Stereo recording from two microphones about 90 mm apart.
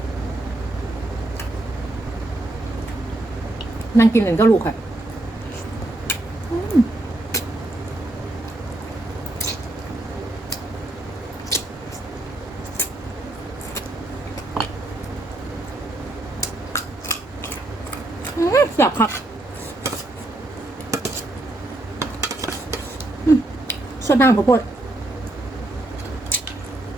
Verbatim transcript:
นั่งกินหนึ่งก็ลูกค่ะแซ่บครับสดน้ำข้าวโพด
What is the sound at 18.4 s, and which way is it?
Speech, 35° left (ahead or behind).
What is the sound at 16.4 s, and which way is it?
Scissors, 30° left (ahead or behind).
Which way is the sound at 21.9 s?
35° right (ahead or behind).